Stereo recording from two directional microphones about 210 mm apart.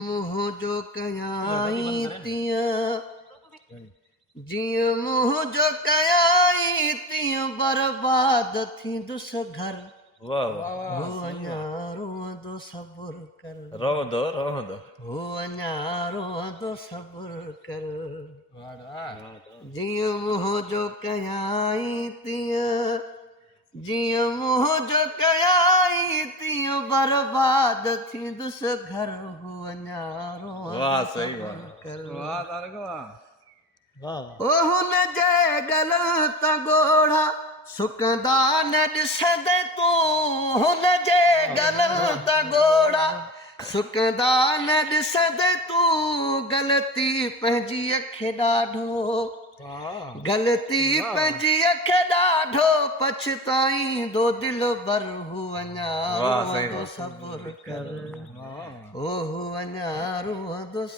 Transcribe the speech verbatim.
मोह जो कयाईतिया जिय मोह जो कयाईतिया बर्बाद थी दुस घर वाह हो अञारो दो सब्र कर रो दो रो दो हो अञारो दो सब्र कर जिय मोह जो कयाईतिया जिय मोह जो कयाईतिया बर्बाद थी दुस घर हो अञारो वाह सही बात वाह तारे को वाह ओ हुन जे गल त गोढ़ा सुकंदा न ॾिसंदे तूं हुन जे गल त गोढ़ा सुकंदा न ॾिसंदे तूं ग़लती पंहिंजी अखे ॾाढो ग़लती पंहिंजी अखे ॾाढो पछताईंदो दिल भर हू अञा रोअंदो सब्र कर ओ हू अञा रोअंदो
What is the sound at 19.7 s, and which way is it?
Music, 20° left (ahead or behind).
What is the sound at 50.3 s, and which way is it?
Mantra, 25° left (ahead or behind).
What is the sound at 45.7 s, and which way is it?
Mantra, 25° left (ahead or behind).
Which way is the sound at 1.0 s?
25° left (ahead or behind).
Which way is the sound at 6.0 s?
20° left (ahead or behind).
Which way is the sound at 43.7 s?
25° left (ahead or behind).